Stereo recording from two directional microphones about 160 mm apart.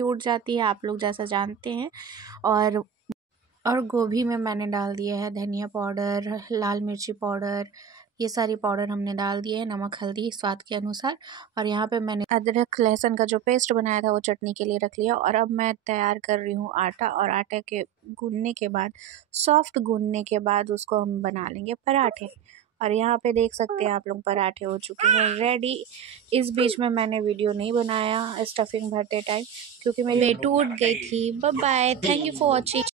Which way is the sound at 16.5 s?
50° right (ahead or behind).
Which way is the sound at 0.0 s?
30° right (ahead or behind).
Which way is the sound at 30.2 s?
45° right (ahead or behind).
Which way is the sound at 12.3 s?
45° right (ahead or behind).